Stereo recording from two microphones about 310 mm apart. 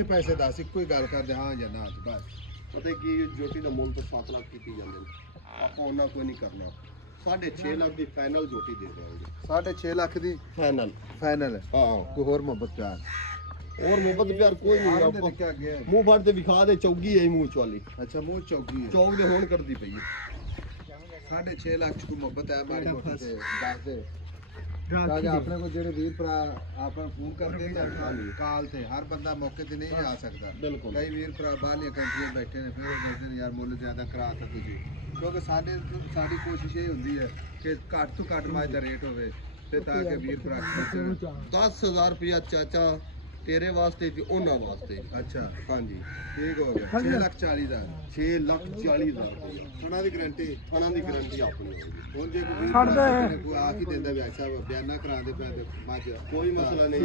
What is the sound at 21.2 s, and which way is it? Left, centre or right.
Speech, left.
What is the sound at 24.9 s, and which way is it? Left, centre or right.
Speech, left.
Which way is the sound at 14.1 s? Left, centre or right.
Left.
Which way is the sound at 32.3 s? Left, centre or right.
Left.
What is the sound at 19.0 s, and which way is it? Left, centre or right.
Speech, left.